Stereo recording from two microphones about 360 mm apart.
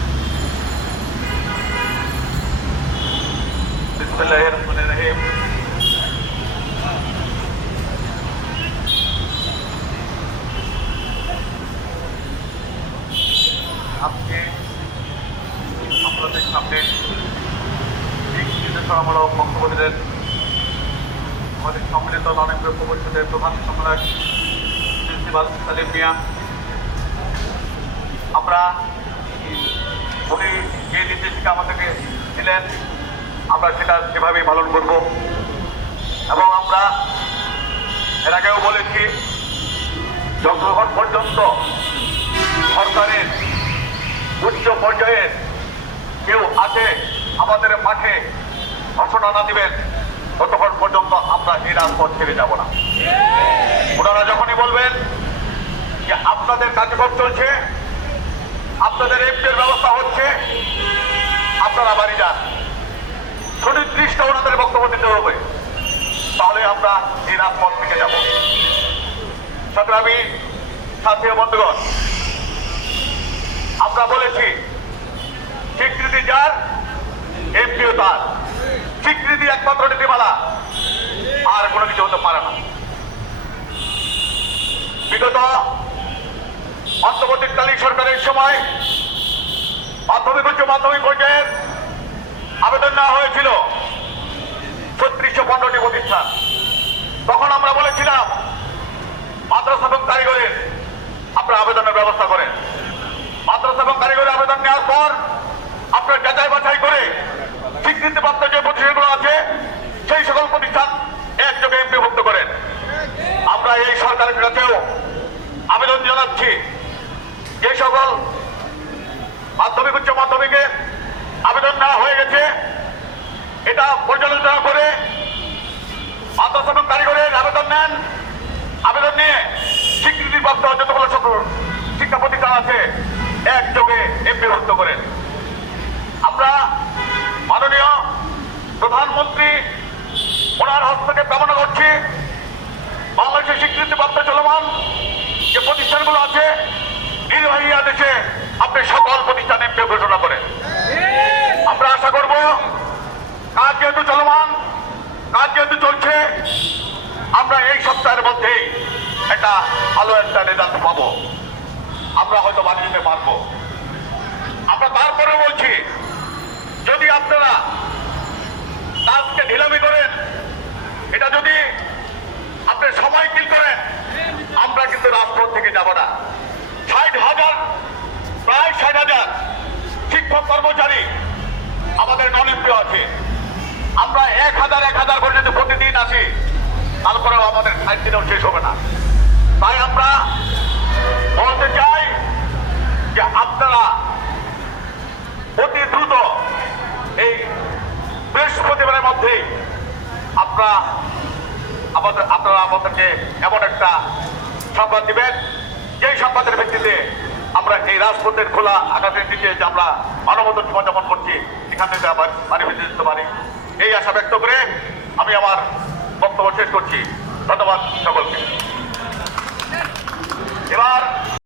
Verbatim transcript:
Bismillahirrahmanirrahim. আজকে আপনাদের সামনে দিক নির্দেশনামূলক বক্তব্য দিলেন আমাদের সম্মিলিত নরেন্দ্র পরিষদের প্রধান সম্পাদক প্রিন্সিপাল সালিম মিয়া। আমরা উনি যে নির্দেশিকা আমাদেরকে দিলেন আমরা সেটা সেভাবেই পালন করব এবং আমরা এর আগেও বলেছি যতক্ষণ পর্যন্ত সরকারের উচ্চ পর্যায়ের কেউ আছে আমাদের মাঠে ঘোষণা না দিবেন ততক্ষণ পর্যন্ত আমরা এই রাজপথ ছেড়ে যাব না। ওনারা যখনই বলবেন যে আপনাদের কার্যক্রম চলছে, আপনাদের এমপির ব্যবস্থা হচ্ছে, আপনারা বাড়ি যান, সুনির্দিষ্ট ওনাদের বক্তব্য দিতে হবে, তাহলে আমরা এই রাজপথ থেকে যাব। সংগ্রামী সাথী বন্ধুগণ, আমরা বলেছি স্বীকৃতি যার এমপিও তার, স্বীকৃতি একমাত্র নীতিমালা, আর কোনো কিছু হতে পারে না। বিগত অন্তর্বর্তীকালীন সরকারের সময় মাধ্যমিক উচ্চ মাধ্যমিক পর্যায়ের আবেদন নেওয়া হয়েছিল ছত্রিশশো পনেরোটি প্রতিষ্ঠান। তখন আমরা বলেছিলাম মাদ্রাসা এবং কারিগরের আপনারা আবেদনের ব্যবস্থা করেন। মাদ্রাসা এবং কারিগরের আবেদন নেওয়ার পর আপনারা যাচাই বাছাই করে স্বীকৃতিপ্রাপ্ত যে প্রতিষ্ঠানগুলো আছে সেই সকল প্রতিষ্ঠান একযোগে এমপিভুক্ত করেন। আমরা এই সরকারের কাছেও আবেদন জানাচ্ছি যে সকল মাধ্যমিক উচ্চ মাধ্যমিকে আবেদন নেওয়া হয়ে গেছে এটা পর্যালোচনা করে মাদ্রাসা এবং কারিগরের আবেদন নেন। আবেদন নিয়ে স্বীকৃতিপ্রাপ্ত যতগুলো সকল শিক্ষা প্রতিষ্ঠান আছে একযোগে এমপিভুক্ত করেন। আমরা মাননীয় প্রধানমন্ত্রী ওনার হস্তক্ষেপ কামনা করছি বাংলাদেশের স্বীকৃতিপ্রাপ্ত চলমান যে প্রতিষ্ঠানগুলো আছে নির্বাহী আদেশে আপনি সকল প্রতিষ্ঠান এমপি ঘোষণা করেন। আমরা আশা করব কাজ যেহেতু চলমান, কাজ যেহেতু চলছে, আমরা এই সপ্তাহের মধ্যেই একটা ভালো একটা রেজাল্ট পাবো, আমরা হয়তো বানিয়ে দিতে পারবো। আমরা তারপরে বলছি যদি আপনারা কাজকে ঢিলামি করেন, এটা যদি আপনি সময় কিল করেন, আমরা কিন্তু রাজপথ থেকে যাব না। ষাট হাজার প্রায় ষাট হাজার শিক্ষক কর্মচারী আমাদের নন এমপি আছে। আমরা এক হাজার এক হাজার করে যদি প্রতিদিন আসি তারপরেও আমাদের ষাট দিনেও শেষ হবে না। তাই আমরা বলতে চাই যে আপনারা অতি দ্রুত এই বৃহস্পতিবারের মধ্যেই আপনারা আমাদের আপনারা আমাদেরকে এমন একটা সংবাদ দিবেন যেই সংবাদের ভিত্তিতে আমরা এই রাজপথের খোলা আকাশের নিচে যে আমরা মানববন্ধন জীবনযাপন করছি সেখান থেকে আবার বাড়ি ফিরে যেতে পারি। এই আশা ব্যক্ত করে আমি আমার বক্তব্য শেষ করছি। ধন্যবাদ সকলকে। এবার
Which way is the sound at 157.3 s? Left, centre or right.
Centre.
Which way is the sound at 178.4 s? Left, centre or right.
Centre.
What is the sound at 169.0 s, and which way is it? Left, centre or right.
A man's voice, right.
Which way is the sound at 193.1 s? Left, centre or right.
Centre.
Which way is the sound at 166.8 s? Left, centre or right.
Right.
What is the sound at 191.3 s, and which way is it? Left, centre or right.
A man's voice, centre.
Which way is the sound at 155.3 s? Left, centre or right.
Centre.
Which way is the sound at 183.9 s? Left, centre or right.
Centre.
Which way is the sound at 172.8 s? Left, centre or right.
Right.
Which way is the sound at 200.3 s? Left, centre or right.
Centre.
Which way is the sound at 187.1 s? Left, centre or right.
Centre.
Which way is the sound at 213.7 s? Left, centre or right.
Centre.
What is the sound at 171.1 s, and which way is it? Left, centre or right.
A man's voice, right.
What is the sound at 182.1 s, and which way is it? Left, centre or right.
Music, centre.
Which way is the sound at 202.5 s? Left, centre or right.
Centre.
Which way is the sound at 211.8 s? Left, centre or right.
Centre.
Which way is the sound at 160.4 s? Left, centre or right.
Centre.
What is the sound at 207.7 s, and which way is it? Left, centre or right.
A man's voice, centre.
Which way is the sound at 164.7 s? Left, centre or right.
Right.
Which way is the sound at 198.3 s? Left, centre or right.
Centre.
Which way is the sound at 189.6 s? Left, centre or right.
Centre.